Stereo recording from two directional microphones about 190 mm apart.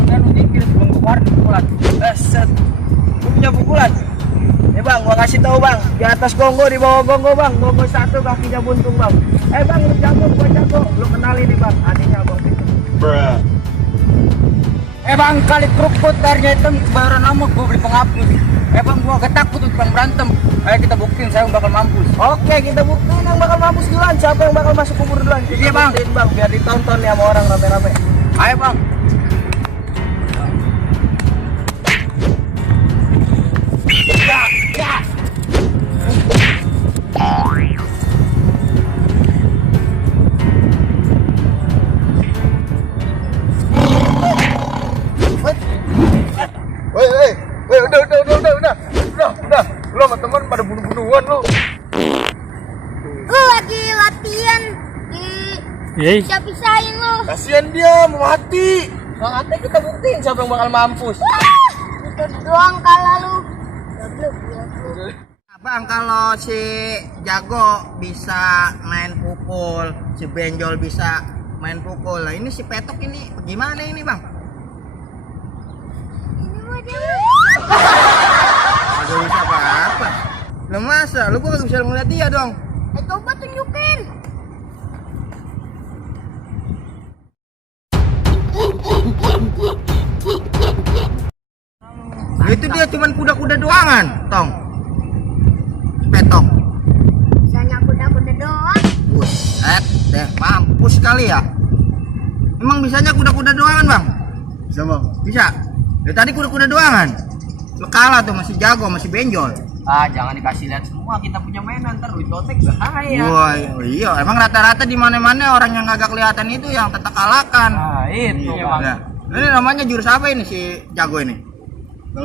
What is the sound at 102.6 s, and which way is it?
Speech, 5° left (ahead or behind).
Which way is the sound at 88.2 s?
Centre (ahead or behind).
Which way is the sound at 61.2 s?
Centre (ahead or behind).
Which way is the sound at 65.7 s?
Centre (ahead or behind).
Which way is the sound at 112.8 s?
Centre (ahead or behind).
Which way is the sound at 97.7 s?
15° left (ahead or behind).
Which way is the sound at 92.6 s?
10° left (ahead or behind).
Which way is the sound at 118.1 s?
5° right (ahead or behind).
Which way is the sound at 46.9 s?
25° right (ahead or behind).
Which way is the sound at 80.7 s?
5° left (ahead or behind).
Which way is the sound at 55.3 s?
Centre (ahead or behind).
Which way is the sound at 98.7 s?
Centre (ahead or behind).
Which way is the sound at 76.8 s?
Centre (ahead or behind).